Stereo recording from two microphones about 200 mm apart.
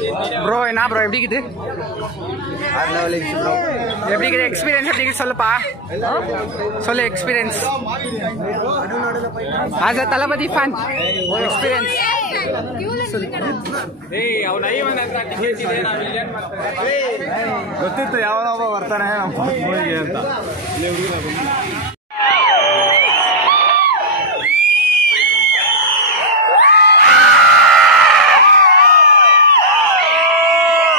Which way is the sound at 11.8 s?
45° left (ahead or behind).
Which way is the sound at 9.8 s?
Centre (ahead or behind).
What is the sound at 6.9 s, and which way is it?
A man's voice, 5° left (ahead or behind).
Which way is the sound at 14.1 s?
50° left (ahead or behind).